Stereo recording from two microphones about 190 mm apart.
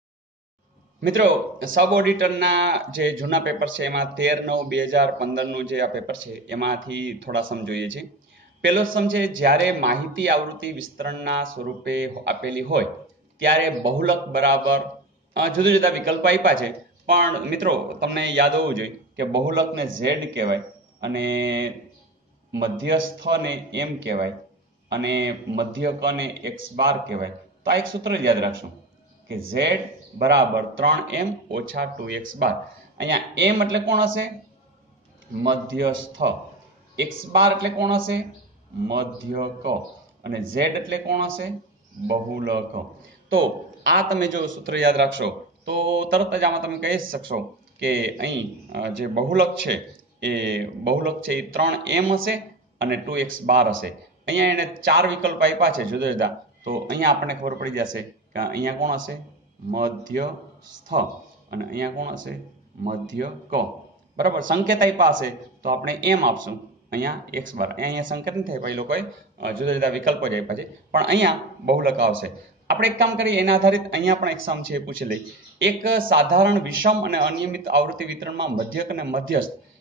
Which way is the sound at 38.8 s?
55° right (ahead or behind).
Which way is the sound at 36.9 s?
70° right (ahead or behind).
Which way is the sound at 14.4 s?
75° right (ahead or behind).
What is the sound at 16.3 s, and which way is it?
A man's voice, 75° right (ahead or behind).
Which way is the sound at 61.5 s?
50° right (ahead or behind).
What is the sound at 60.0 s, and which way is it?
A man's voice, 45° right (ahead or behind).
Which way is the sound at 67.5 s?
55° right (ahead or behind).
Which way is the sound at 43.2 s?
80° right.